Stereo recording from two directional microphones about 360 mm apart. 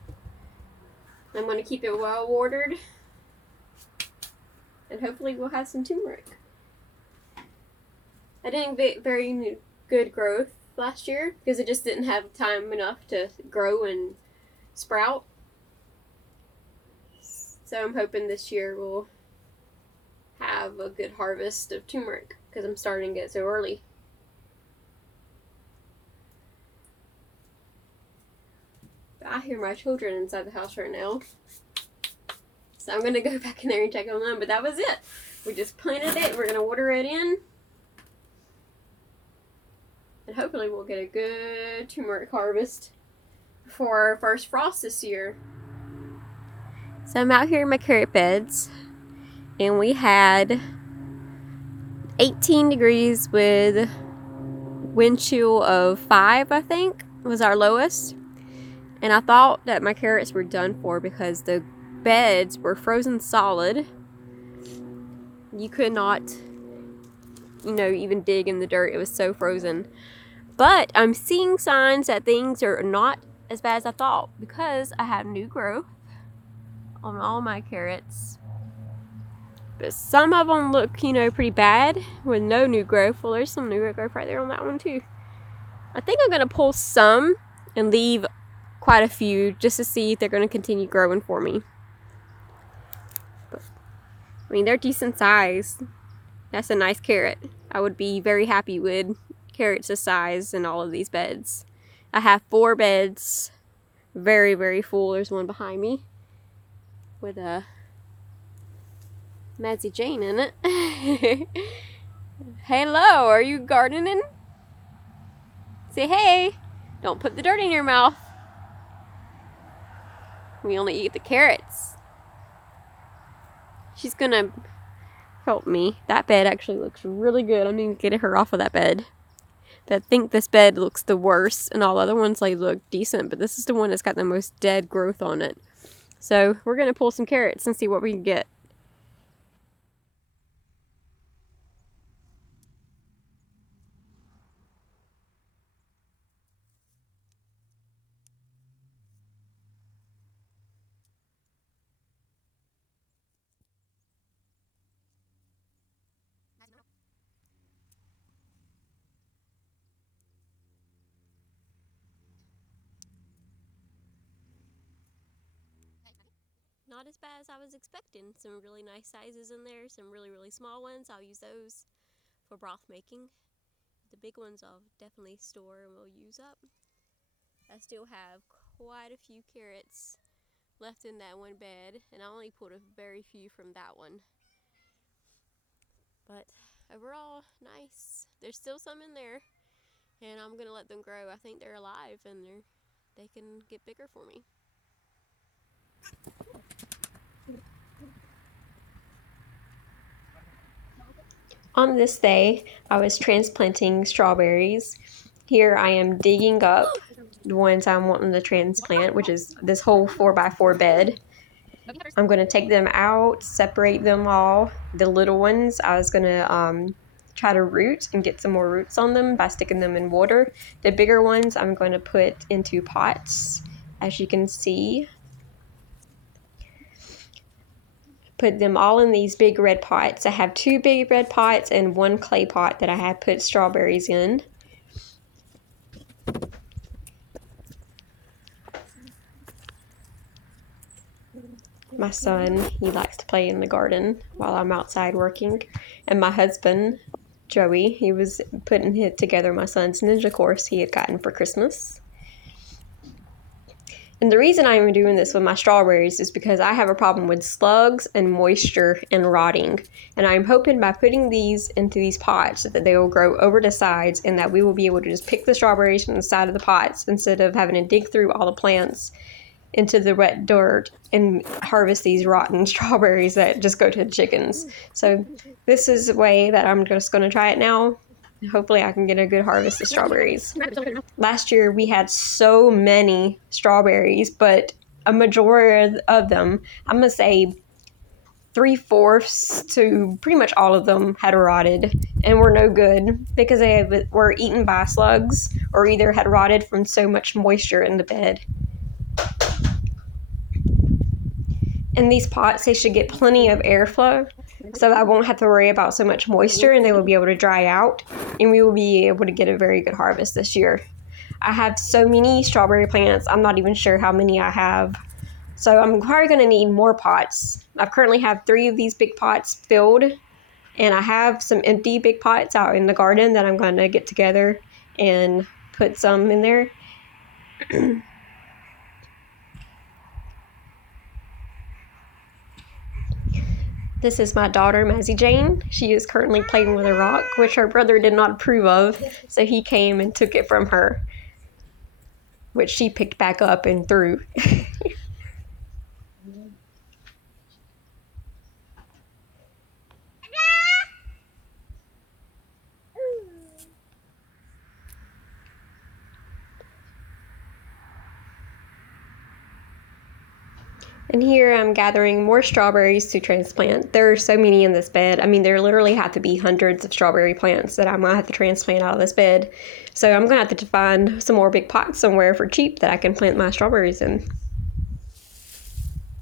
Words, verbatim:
I'm going to keep it well watered. And hopefully we'll have some turmeric. I didn't get very good growth last year because it just didn't have time enough to grow and sprout. So I'm hoping this year we'll have a good harvest of turmeric because I'm starting it so early. I hear my children inside the house right now. So I'm going to go back in there and check on them. But that was it. We just planted it. We're going to water it in. And hopefully we'll get a good turmeric harvest for our first frost this year. So I'm out here in my carrot beds. And we had eighteen degrees with wind chill of five, I think, was our lowest. And I thought that my carrots were done for because the beds were frozen solid. You could not, you know, even dig in the dirt. It was so frozen. But I'm seeing signs that things are not as bad as I thought because I have new growth on all my carrots. But some of them look, you know, pretty bad with no new growth. Well, there's some new growth right there on that one too. I think I'm going to pull some and leave quite a few just to see if they're going to continue growing for me. But, I mean, they're decent size. That's a nice carrot. I would be very happy with carrots this size in all of these beds. I have four beds, very, very full. There's one behind me with a Madsy Jane in it. Hello, are you gardening? Say hey. Don't put the dirt in your mouth. We only eat the carrots. She's gonna help me. That bed actually looks really good. I'm gonna get her off of that bed. But I think this bed looks the worst, and all the other ones like look decent, but this is the one that's got the most dead growth on it. So we're gonna pull some carrots and see what we can get. Not as bad as I was expecting. Some really nice sizes in there, some really, really small ones. I'll use those for broth making. The big ones I'll definitely store and we'll use up. I still have quite a few carrots left in that one bed, and I only pulled a very few from that one. But overall, nice. There's still some in there, and I'm gonna let them grow. I think they're alive and they're, they can get bigger for me. On this day, I was transplanting strawberries. Here I am digging up the ones I'm wanting to transplant, which is this whole four by four bed. I'm going to take them out, separate them all. The little ones, I was going to um, try to root and get some more roots on them by sticking them in water. The bigger ones I'm going to put into pots, as you can see. Put them all in these big red pots. I have two big red pots and one clay pot that I have put strawberries in. My son, he likes to play in the garden while I'm outside working. And my husband, Joey, he was putting together my son's ninja course he had gotten for Christmas. And the reason I'm doing this with my strawberries is because I have a problem with slugs and moisture and rotting. And I'm hoping by putting these into these pots that they will grow over the sides and that we will be able to just pick the strawberries from the side of the pots instead of having to dig through all the plants into the wet dirt and harvest these rotten strawberries that just go to the chickens. So this is the way that I'm just going to try it now. Hopefully I can get a good harvest of strawberries. Last year we had so many strawberries, but a majority of them, I'm going to say three-fourths to pretty much all of them had rotted and were no good because they were eaten by slugs or either had rotted from so much moisture in the bed. In these pots, they should get plenty of airflow, so I won't have to worry about so much moisture and they will be able to dry out and we will be able to get a very good harvest this year. I have so many strawberry plants, I'm not even sure how many I have. So I'm probably going to need more pots. I currently have three of these big pots filled and I have some empty big pots out in the garden that I'm going to get together and put some in there. This is my daughter, Mazzy Jane. She is currently playing with a rock, which her brother did not approve of, so he came and took it from her, which she picked back up and threw. And here I'm gathering more strawberries to transplant. There are so many in this bed. I mean, there literally have to be hundreds of strawberry plants that I'm going to have to transplant out of this bed. So I'm going to have to find some more big pots somewhere for cheap that I can plant my strawberries in.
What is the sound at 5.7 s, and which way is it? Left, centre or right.
A woman's voice, centre.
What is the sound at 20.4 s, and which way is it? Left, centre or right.
A woman's voice, centre.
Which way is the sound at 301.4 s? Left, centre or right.
Right.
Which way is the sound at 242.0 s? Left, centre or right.
Right.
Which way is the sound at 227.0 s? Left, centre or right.
Right.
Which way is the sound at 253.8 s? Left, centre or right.
Right.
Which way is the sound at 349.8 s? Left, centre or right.
Centre.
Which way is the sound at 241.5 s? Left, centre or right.
Right.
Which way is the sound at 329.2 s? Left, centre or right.
Centre.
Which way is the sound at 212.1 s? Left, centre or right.
Right.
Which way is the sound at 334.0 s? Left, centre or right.
Right.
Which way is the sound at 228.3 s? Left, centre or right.
Right.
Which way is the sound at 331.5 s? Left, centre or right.
Centre.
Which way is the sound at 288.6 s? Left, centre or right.
Right.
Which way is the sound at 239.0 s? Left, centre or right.
Centre.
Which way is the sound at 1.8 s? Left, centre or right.
Centre.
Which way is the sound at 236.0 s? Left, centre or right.
Centre.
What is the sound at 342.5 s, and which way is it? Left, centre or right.
A woman's voice, right.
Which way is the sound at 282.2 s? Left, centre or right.
Right.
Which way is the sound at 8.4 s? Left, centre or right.
Centre.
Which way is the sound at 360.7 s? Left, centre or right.
Right.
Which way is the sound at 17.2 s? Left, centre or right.
Centre.